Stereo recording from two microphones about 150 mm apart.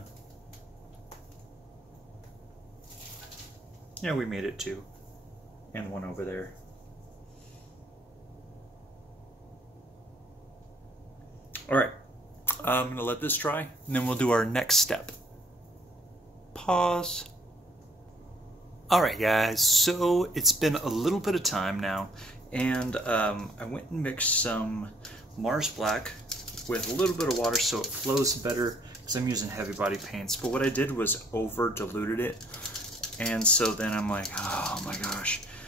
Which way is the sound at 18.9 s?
Centre (ahead or behind).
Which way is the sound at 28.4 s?
25° right (ahead or behind).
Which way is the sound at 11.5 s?
10° left (ahead or behind).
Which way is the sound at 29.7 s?
5° right (ahead or behind).